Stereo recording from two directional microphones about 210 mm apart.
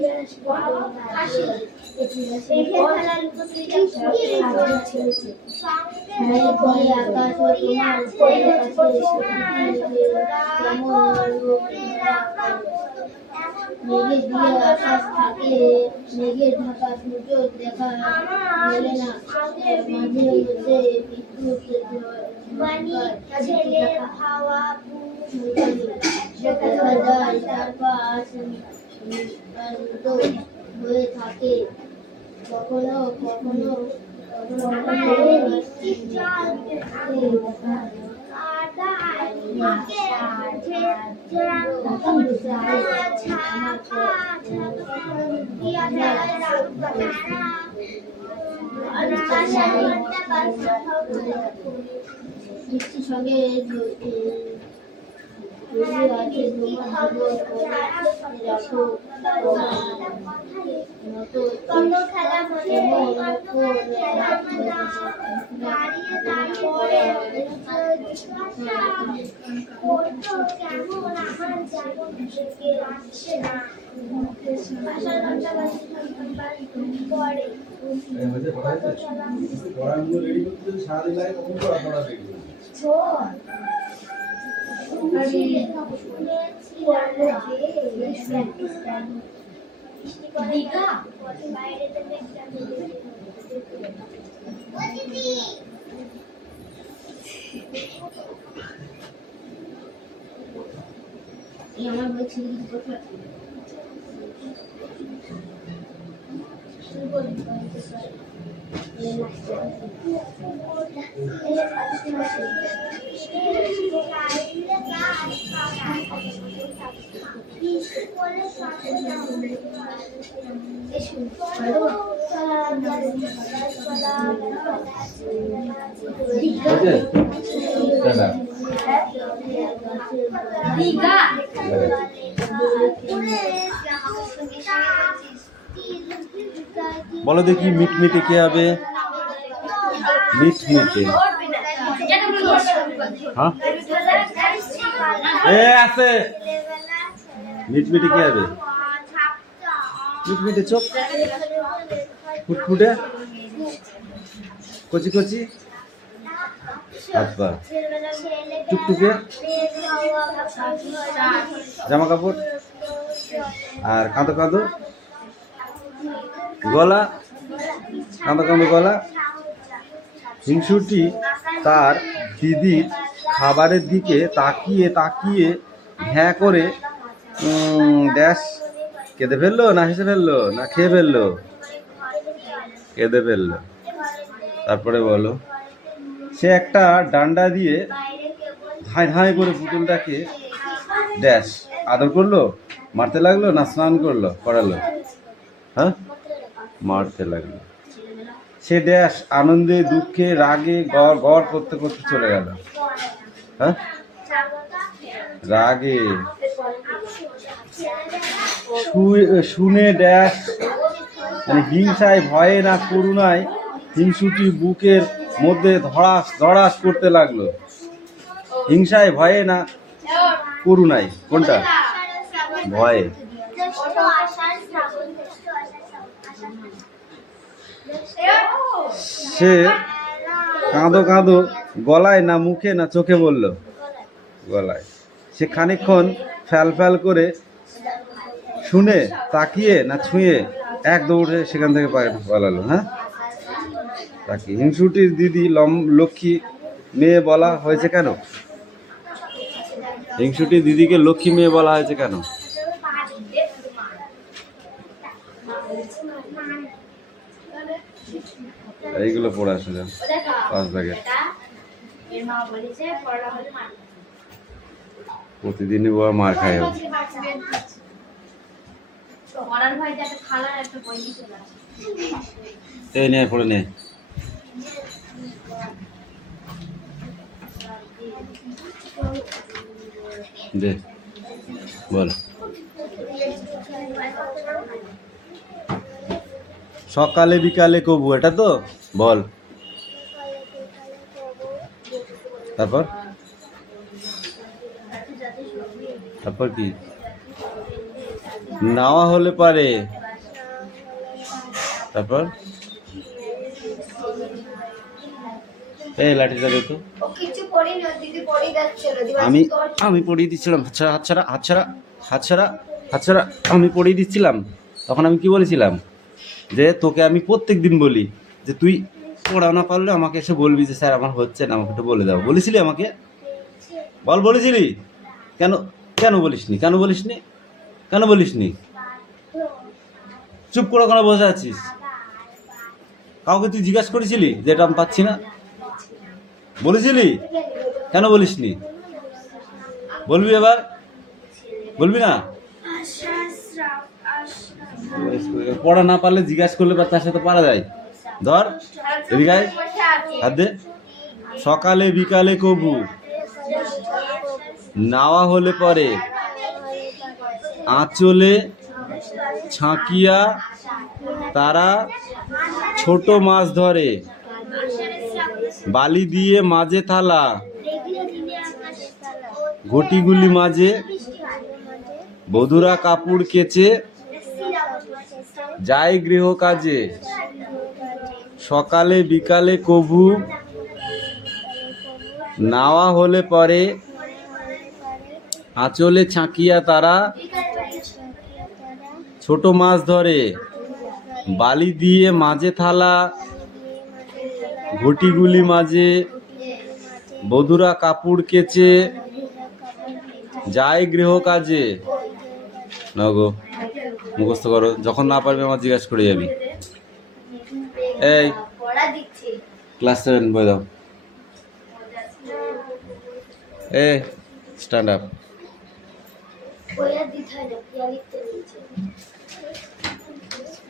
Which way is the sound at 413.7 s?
45° left (ahead or behind).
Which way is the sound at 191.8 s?
15° left (ahead or behind).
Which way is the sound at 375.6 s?
20° left (ahead or behind).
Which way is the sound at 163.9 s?
15° left (ahead or behind).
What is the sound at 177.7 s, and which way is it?
Speech, 5° right (ahead or behind).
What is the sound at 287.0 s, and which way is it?
A man's voice, 20° left (ahead or behind).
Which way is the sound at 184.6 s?
5° left (ahead or behind).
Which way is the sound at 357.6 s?
30° left (ahead or behind).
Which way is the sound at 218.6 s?
15° left (ahead or behind).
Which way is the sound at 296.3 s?
15° left (ahead or behind).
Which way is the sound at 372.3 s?
30° left (ahead or behind).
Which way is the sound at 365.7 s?
30° left (ahead or behind).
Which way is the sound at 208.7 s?
15° left (ahead or behind).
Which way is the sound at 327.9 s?
30° left (ahead or behind).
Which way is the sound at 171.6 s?
10° left (ahead or behind).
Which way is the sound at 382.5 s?
20° left (ahead or behind).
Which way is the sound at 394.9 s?
25° left (ahead or behind).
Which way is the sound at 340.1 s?
25° left (ahead or behind).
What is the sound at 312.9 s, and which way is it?
Speech, 15° left (ahead or behind).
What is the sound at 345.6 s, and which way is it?
A man's voice, 35° left (ahead or behind).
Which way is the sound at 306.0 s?
35° left (ahead or behind).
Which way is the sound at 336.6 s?
25° left (ahead or behind).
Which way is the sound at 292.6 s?
25° left (ahead or behind).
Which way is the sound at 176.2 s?
5° right (ahead or behind).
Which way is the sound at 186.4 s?
10° left (ahead or behind).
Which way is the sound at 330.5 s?
35° left (ahead or behind).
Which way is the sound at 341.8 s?
30° left (ahead or behind).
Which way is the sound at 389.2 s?
25° left (ahead or behind).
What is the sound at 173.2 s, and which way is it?
A man's voice, 5° left (ahead or behind).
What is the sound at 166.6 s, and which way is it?
A man's voice, 10° left (ahead or behind).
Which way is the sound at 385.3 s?
25° left (ahead or behind).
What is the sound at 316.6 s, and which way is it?
Speech, 10° left (ahead or behind).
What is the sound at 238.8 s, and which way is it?
A man's voice, 5° right (ahead or behind).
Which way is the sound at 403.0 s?
25° left (ahead or behind).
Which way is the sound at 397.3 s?
25° left (ahead or behind).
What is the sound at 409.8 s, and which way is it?
Speech, 25° left (ahead or behind).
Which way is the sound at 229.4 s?
5° right (ahead or behind).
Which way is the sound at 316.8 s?
30° left (ahead or behind).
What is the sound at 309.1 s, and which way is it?
Speech, 35° left (ahead or behind).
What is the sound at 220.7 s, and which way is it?
Speech, 15° left (ahead or behind).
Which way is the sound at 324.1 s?
30° left (ahead or behind).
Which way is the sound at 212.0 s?
15° left (ahead or behind).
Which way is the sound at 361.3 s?
30° left (ahead or behind).